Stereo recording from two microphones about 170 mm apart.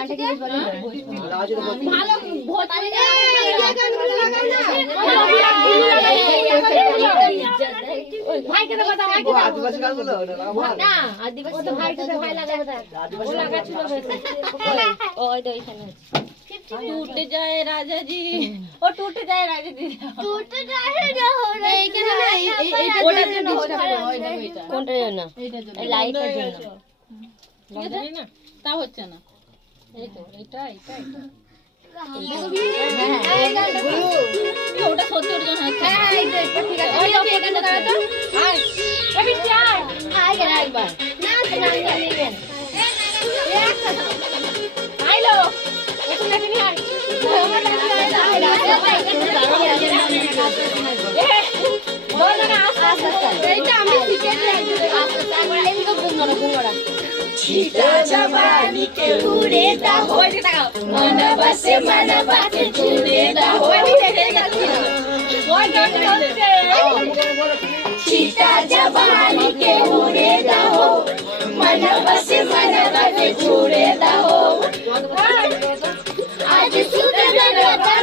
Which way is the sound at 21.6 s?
20° right (ahead or behind).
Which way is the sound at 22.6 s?
15° right (ahead or behind).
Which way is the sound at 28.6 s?
60° right (ahead or behind).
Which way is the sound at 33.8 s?
50° right (ahead or behind).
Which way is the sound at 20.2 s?
5° right (ahead or behind).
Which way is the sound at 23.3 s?
15° right (ahead or behind).